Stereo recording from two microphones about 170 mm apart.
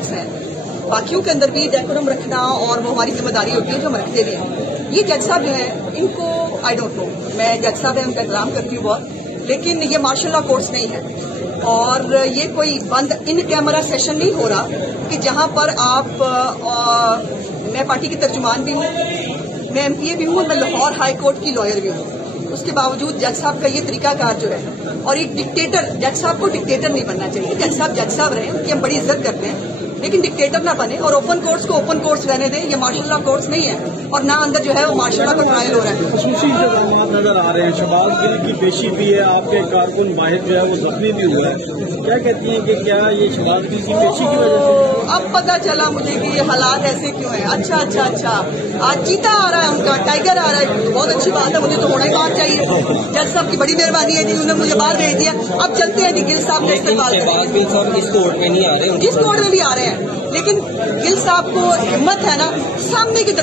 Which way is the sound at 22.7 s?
5° left (ahead or behind).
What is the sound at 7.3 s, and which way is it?
Speech, 10° left (ahead or behind).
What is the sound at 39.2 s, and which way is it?
Speech, 90° right.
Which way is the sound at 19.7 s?
5° left (ahead or behind).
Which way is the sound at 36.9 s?
90° right.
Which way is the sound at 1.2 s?
Centre (ahead or behind).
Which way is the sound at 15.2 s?
5° left (ahead or behind).